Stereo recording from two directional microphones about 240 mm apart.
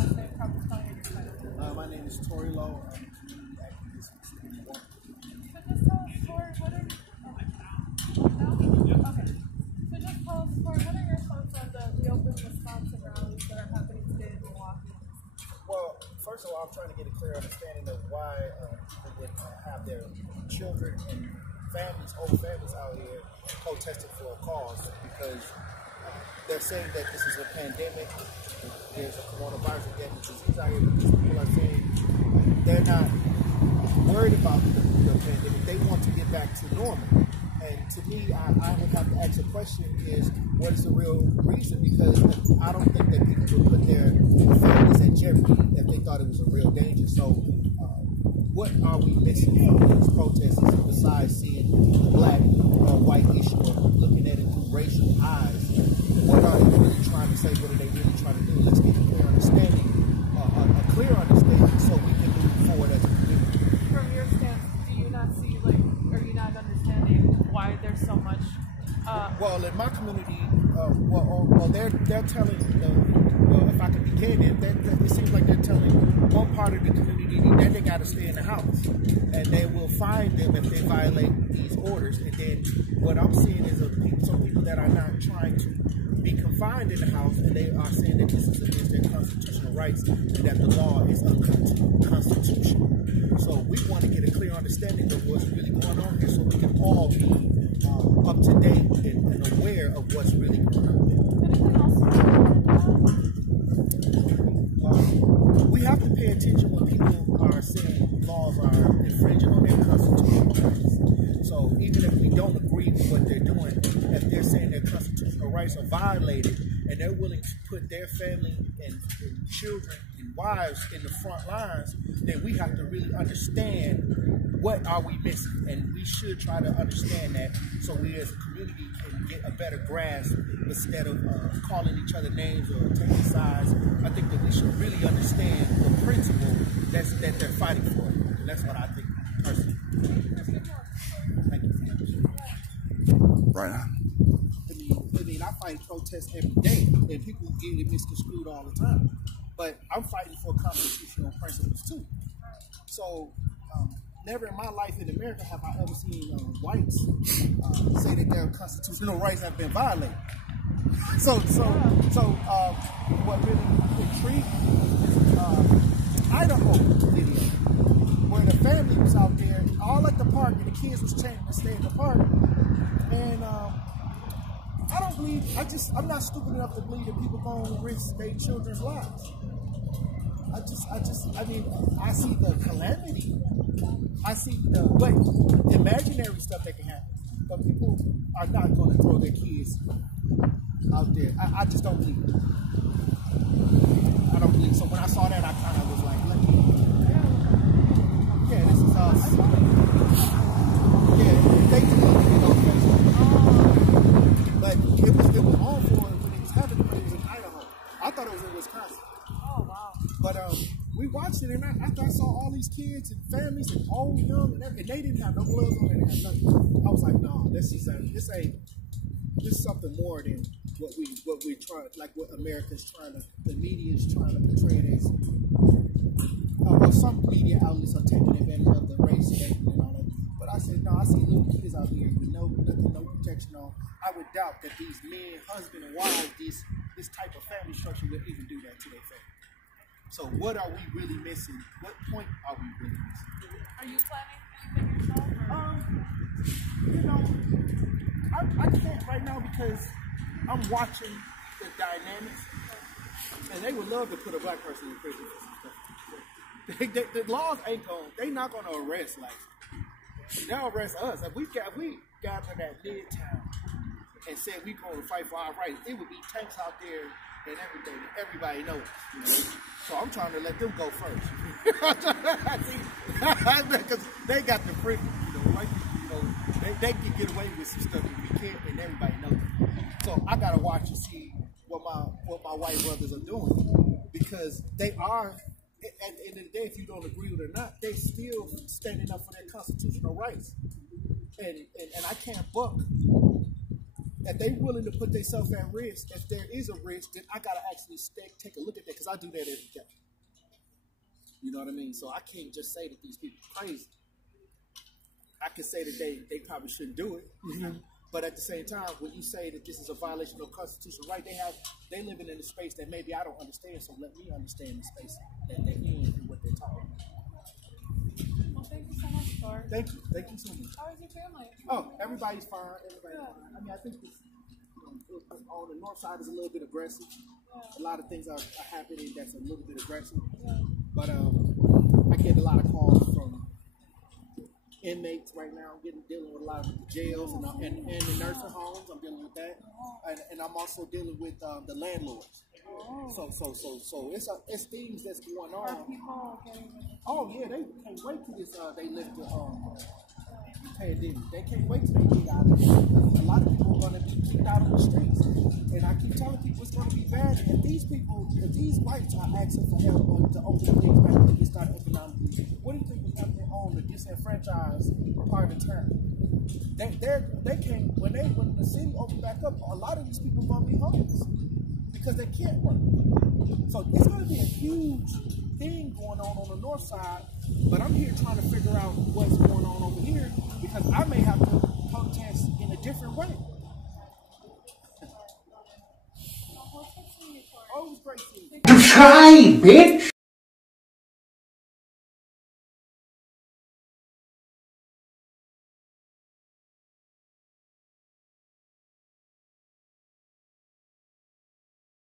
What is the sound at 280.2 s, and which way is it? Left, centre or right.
Speech, centre.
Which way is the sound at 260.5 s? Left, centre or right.
Centre.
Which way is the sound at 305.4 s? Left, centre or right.
Centre.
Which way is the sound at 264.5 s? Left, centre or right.
Centre.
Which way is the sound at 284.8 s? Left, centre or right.
Centre.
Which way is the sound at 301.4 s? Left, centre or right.
Centre.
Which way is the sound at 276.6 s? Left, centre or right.
Centre.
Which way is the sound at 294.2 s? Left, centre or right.
Centre.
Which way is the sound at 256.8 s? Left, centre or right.
Centre.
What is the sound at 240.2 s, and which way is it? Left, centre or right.
Speech, centre.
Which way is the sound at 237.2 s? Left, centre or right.
Centre.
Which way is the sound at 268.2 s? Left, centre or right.
Centre.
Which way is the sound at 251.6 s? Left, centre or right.
Centre.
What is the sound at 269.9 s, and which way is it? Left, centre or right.
Speech, centre.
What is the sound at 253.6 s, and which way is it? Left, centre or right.
Speech, centre.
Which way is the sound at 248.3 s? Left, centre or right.
Centre.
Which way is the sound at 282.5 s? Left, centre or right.
Centre.